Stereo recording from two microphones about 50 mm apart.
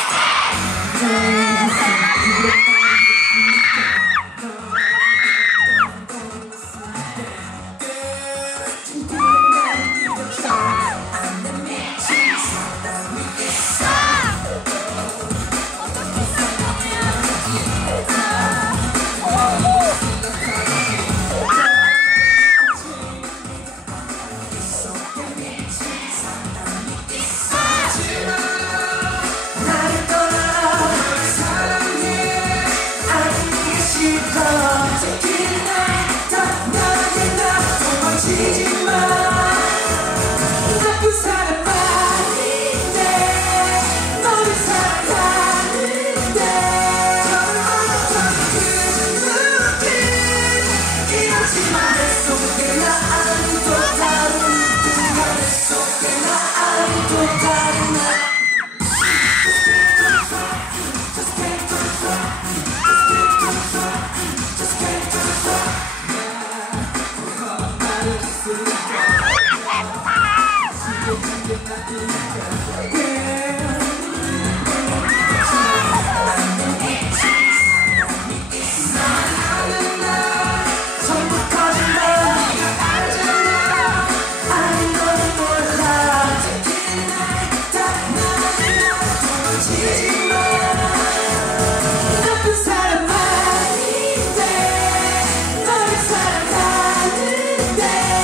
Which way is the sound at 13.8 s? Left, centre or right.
Centre.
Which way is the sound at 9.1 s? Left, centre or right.
Centre.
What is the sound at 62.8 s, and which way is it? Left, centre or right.
Music, centre.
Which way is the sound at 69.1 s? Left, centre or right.
Centre.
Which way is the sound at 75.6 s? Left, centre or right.
Centre.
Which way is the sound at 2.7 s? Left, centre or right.
Centre.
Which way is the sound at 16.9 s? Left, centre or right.
Centre.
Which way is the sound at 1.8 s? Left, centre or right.
Centre.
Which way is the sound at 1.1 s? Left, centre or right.
Centre.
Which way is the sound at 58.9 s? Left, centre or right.
Centre.